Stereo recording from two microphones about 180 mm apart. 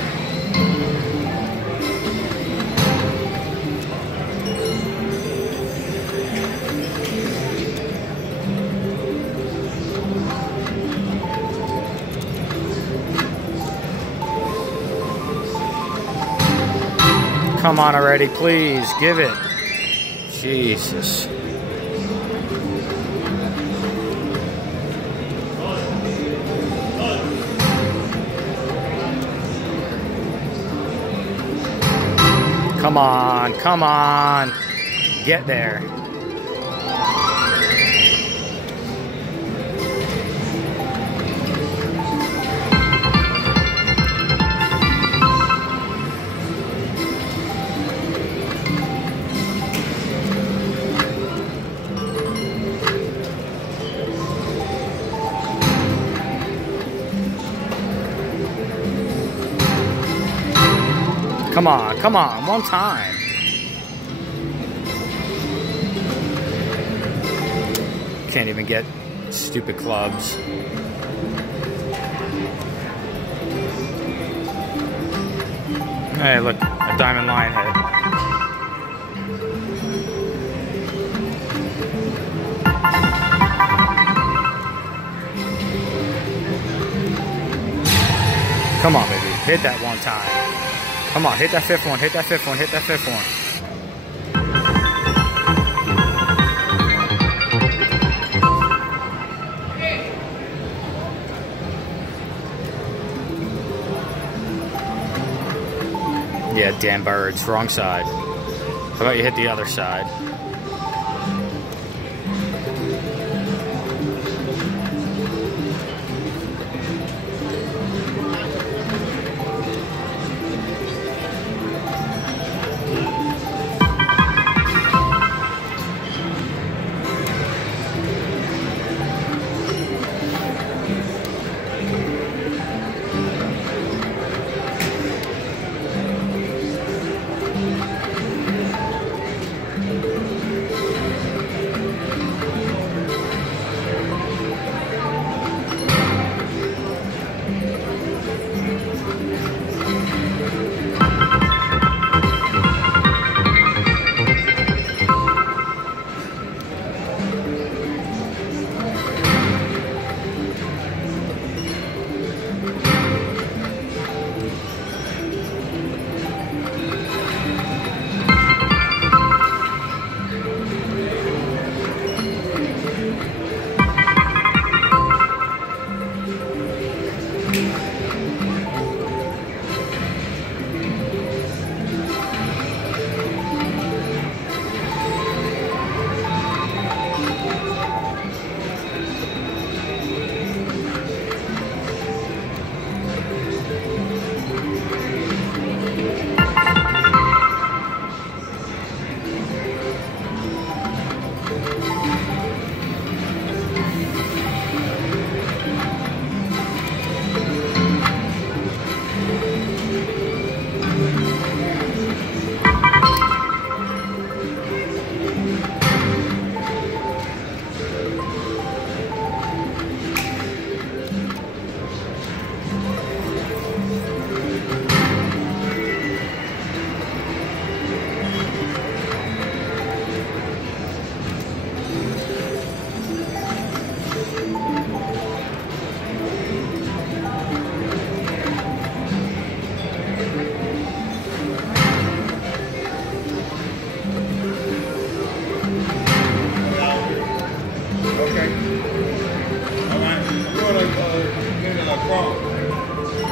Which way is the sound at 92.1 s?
15° right (ahead or behind).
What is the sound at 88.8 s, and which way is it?
Speech, 10° right (ahead or behind).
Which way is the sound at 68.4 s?
15° right (ahead or behind).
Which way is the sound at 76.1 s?
20° right (ahead or behind).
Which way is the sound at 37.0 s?
20° right (ahead or behind).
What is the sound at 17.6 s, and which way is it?
Speech, 20° right (ahead or behind).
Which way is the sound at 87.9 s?
10° left (ahead or behind).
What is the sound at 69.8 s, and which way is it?
Speech, 20° right (ahead or behind).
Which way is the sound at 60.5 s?
20° right (ahead or behind).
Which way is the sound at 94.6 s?
15° right (ahead or behind).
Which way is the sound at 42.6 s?
20° right (ahead or behind).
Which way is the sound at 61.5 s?
15° right (ahead or behind).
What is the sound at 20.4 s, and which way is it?
Speech, 20° right (ahead or behind).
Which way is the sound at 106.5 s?
15° right (ahead or behind).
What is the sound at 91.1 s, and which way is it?
Speech, 15° right (ahead or behind).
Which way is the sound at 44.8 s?
20° right (ahead or behind).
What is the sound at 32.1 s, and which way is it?
Speech, 20° right (ahead or behind).